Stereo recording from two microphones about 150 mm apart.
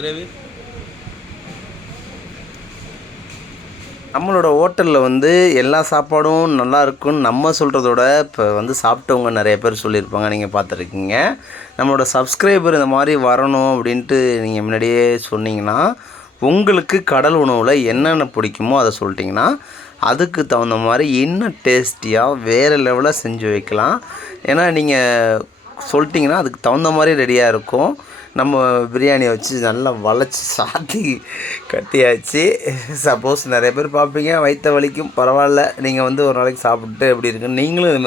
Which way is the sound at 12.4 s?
5° right (ahead or behind).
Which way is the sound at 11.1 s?
10° right (ahead or behind).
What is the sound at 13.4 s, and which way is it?
Speech, 15° left (ahead or behind).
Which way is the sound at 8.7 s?
15° left (ahead or behind).